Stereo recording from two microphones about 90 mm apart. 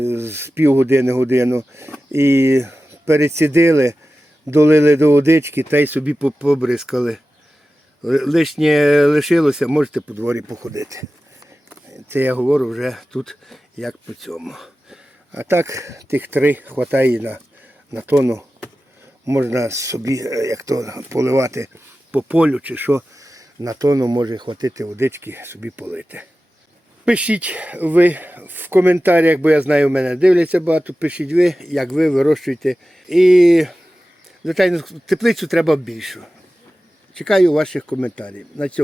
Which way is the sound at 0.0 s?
30° right (ahead or behind).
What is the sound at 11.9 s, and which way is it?
Speech, 25° right (ahead or behind).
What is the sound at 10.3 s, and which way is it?
Speech, 40° right (ahead or behind).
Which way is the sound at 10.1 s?
20° right (ahead or behind).